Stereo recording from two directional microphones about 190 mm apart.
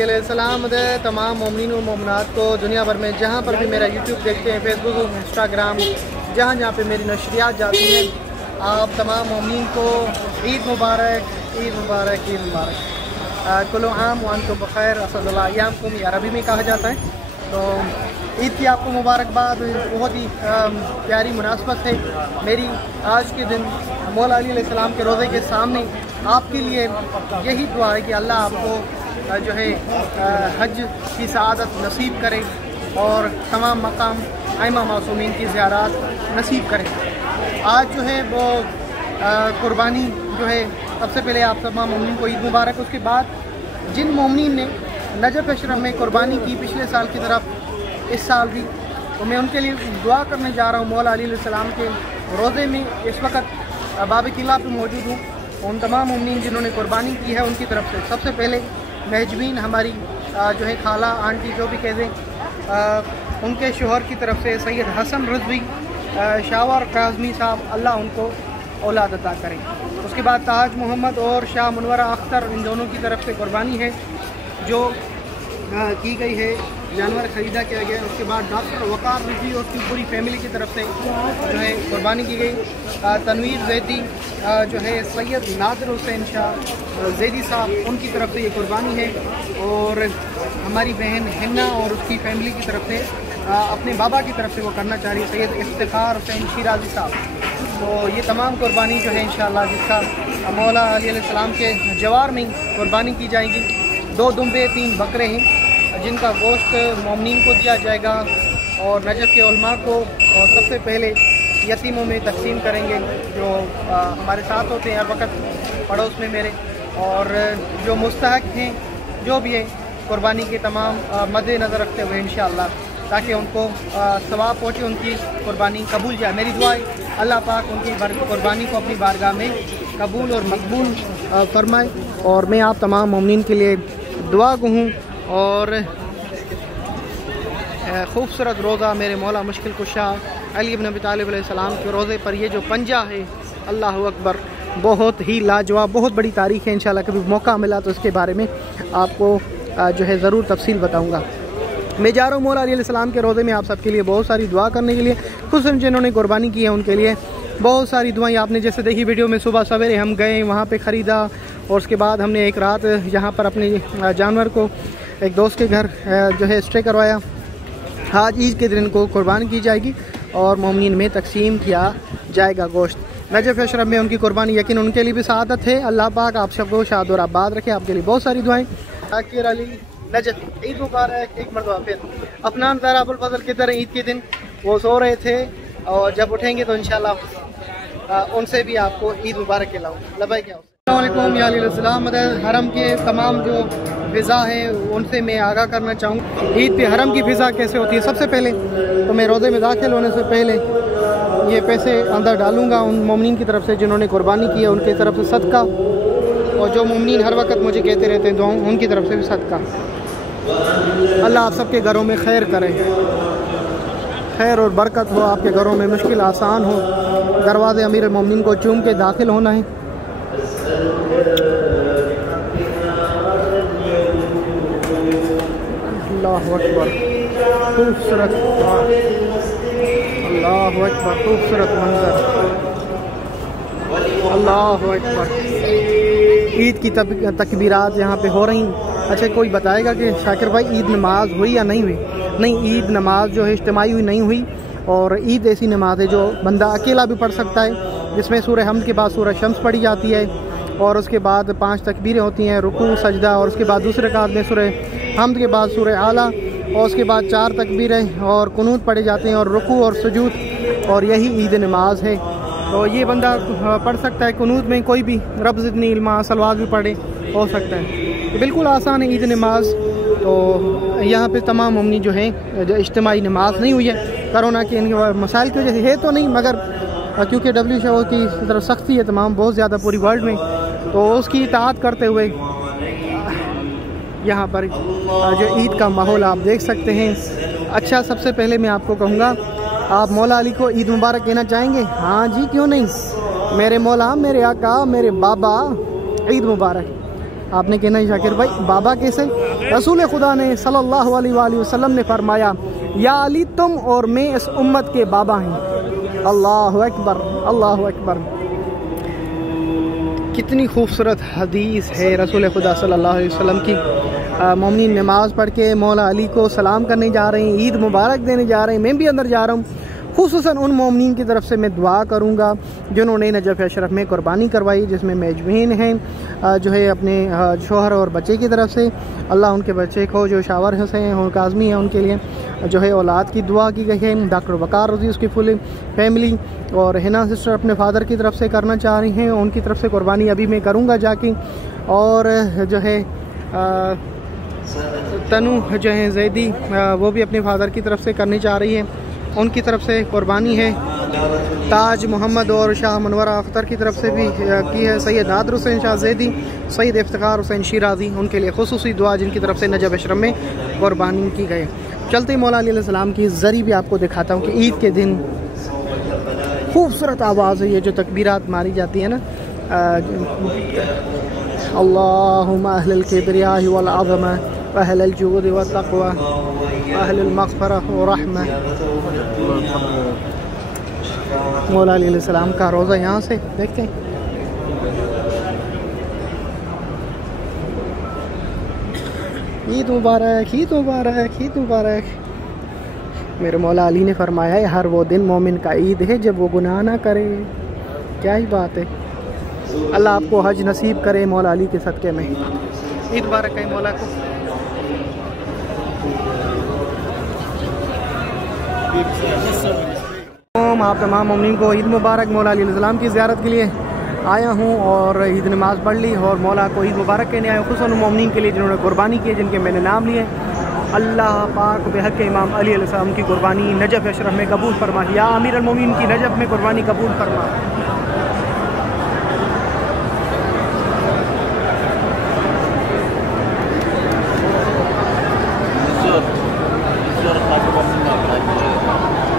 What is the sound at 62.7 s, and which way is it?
Speech, centre (ahead or behind).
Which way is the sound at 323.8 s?
15° right (ahead or behind).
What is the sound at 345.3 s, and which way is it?
Speech, 10° right (ahead or behind).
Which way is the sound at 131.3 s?
45° left (ahead or behind).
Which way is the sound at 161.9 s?
10° right (ahead or behind).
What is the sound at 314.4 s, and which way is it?
Speech, 15° right (ahead or behind).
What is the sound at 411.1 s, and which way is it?
Speech, 15° right (ahead or behind).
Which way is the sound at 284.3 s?
5° right (ahead or behind).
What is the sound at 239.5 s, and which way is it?
Speech, 5° right (ahead or behind).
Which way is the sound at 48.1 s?
10° right (ahead or behind).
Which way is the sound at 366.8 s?
15° right (ahead or behind).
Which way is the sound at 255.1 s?
20° right (ahead or behind).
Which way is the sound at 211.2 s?
10° right (ahead or behind).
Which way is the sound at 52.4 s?
10° right (ahead or behind).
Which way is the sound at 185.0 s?
5° right (ahead or behind).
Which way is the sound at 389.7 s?
25° right (ahead or behind).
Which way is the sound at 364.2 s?
Centre (ahead or behind).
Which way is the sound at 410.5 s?
Centre (ahead or behind).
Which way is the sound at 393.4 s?
15° right (ahead or behind).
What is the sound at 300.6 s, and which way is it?
Speech, 15° right (ahead or behind).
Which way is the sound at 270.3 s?
10° left (ahead or behind).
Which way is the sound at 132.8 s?
Centre (ahead or behind).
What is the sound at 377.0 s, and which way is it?
Speech, 15° right (ahead or behind).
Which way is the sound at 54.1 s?
5° right (ahead or behind).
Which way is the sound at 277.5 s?
20° right (ahead or behind).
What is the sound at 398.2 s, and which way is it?
Speech, 20° right (ahead or behind).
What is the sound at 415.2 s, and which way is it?
Speech, 20° right (ahead or behind).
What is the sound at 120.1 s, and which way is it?
Speech, 10° right (ahead or behind).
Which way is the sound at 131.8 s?
30° left (ahead or behind).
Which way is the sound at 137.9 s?
5° right (ahead or behind).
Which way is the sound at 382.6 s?
20° right (ahead or behind).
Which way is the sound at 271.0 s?
Centre (ahead or behind).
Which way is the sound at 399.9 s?
5° right (ahead or behind).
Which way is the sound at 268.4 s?
10° right (ahead or behind).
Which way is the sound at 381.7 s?
35° right (ahead or behind).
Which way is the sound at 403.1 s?
Centre (ahead or behind).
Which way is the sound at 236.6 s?
15° right (ahead or behind).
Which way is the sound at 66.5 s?
10° right (ahead or behind).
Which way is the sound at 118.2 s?
10° right (ahead or behind).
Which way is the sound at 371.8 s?
20° right (ahead or behind).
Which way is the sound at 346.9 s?
10° right (ahead or behind).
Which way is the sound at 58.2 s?
5° right (ahead or behind).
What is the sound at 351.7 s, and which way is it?
Speech, 10° right (ahead or behind).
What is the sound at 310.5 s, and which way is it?
Speech, centre (ahead or behind).